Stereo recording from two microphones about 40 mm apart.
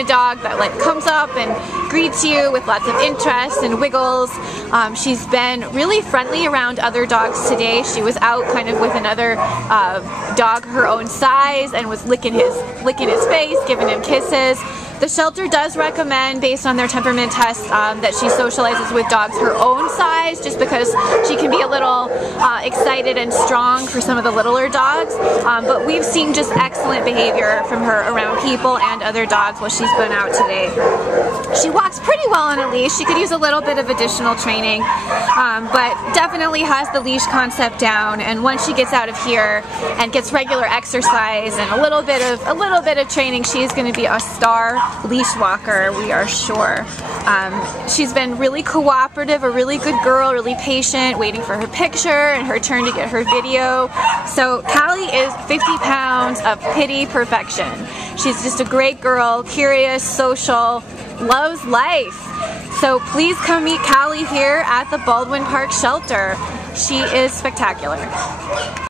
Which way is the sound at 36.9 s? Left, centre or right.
Centre.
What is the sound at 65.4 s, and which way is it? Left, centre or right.
Speech, centre.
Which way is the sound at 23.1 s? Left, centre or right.
Centre.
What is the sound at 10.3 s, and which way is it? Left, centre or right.
A woman's voice, centre.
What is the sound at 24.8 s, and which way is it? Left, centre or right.
A woman's voice, right.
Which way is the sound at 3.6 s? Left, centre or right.
Centre.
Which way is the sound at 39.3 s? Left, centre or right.
Centre.